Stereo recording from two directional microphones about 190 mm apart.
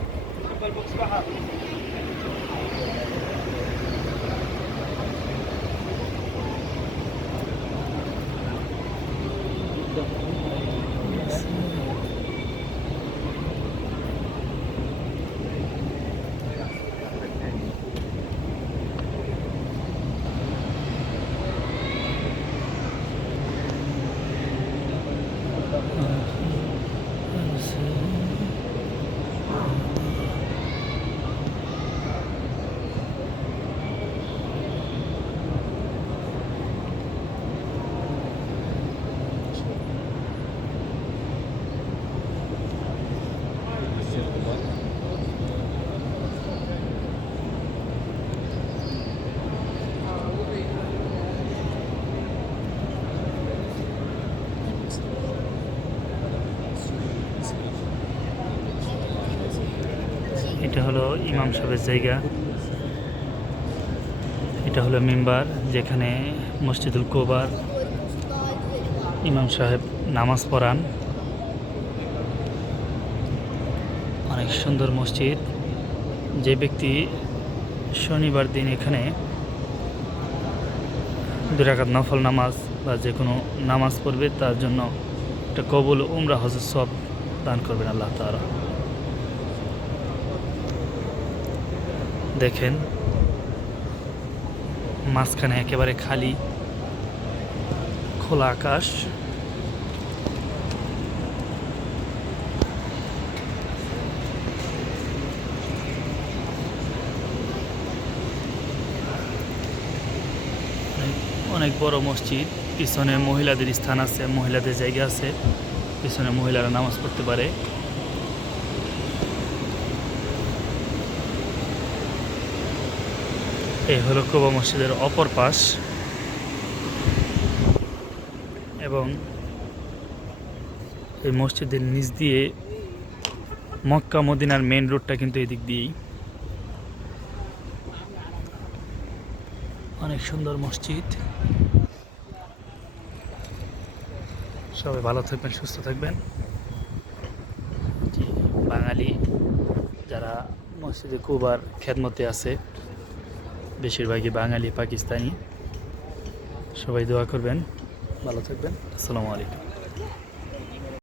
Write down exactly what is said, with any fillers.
এটা হলো ইমাম সাহেবের জায়গা, এটা হলো মিম্বার যেখানে মসজিদুল কোবার ইমাম সাহেব নামাজ পড়ান। অনেক সুন্দর মসজিদ। যে ব্যক্তি শনিবার দিন এখানে দুই রাকাত নফল নামাজ বা যে কোনো নামাজ পড়বে তার জন্য একটা কবুল উমরা হজের সওয়াব দান করবেন আল্লাহ তাআলা। দেখেন মাঝখানে একেবারে খালি খোলা আকাশ। অনেক বড় মসজিদ। পিছনে মহিলাদের স্থান আছে, মহিলাদের জায়গা আছে, পিছনে মহিলারা নামাজ পড়তে পারে। এই হলো কোবা মসজিদের অপর পাশ এবং এই মসজিদের নিচ দিয়ে মক্কা মদিনার মেন রোডটা কিন্তু এদিক দিয়েই। অনেক সুন্দর মসজিদ। সবাই ভালো থাকবেন, সুস্থ থাকবেন। বাঙালি যারা মসজিদে কুবার খেদমতে আছে বেশিরভাগই বাঙালি পাকিস্তানি। সবাই দোয়া করবেন, ভালো থাকবেন। আসসালামু আলাইকুম।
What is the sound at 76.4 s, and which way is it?
Speech, 5° right (ahead or behind).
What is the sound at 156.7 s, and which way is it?
Speech, 5° left (ahead or behind).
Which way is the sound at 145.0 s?
15° left (ahead or behind).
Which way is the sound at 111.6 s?
5° left (ahead or behind).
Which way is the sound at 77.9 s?
10° left (ahead or behind).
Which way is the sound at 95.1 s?
Centre (ahead or behind).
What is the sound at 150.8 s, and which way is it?
Speech, 15° right (ahead or behind).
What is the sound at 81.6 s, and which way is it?
Speech, 5° left (ahead or behind).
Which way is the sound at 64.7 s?
10° left (ahead or behind).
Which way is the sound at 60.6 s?
10° left (ahead or behind).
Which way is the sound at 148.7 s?
Centre (ahead or behind).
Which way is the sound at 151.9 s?
5° right (ahead or behind).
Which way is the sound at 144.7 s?
25° left (ahead or behind).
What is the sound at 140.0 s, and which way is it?
Speech, centre (ahead or behind).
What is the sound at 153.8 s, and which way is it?
Speech, 5° right (ahead or behind).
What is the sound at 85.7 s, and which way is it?
Speech, centre (ahead or behind).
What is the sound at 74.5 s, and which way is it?
Speech, centre (ahead or behind).